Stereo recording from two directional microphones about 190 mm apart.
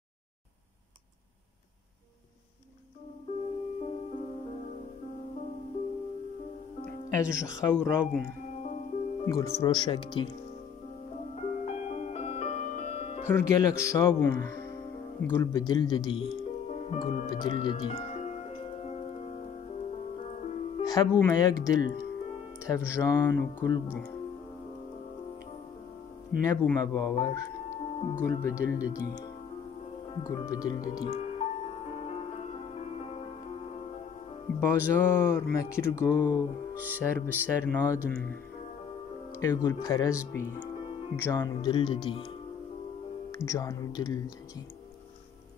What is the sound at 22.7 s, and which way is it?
Music, 15° left (ahead or behind).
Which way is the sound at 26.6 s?
10° left (ahead or behind).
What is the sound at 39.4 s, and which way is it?
Speech, 20° left (ahead or behind).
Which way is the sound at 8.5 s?
35° left (ahead or behind).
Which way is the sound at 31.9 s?
35° left (ahead or behind).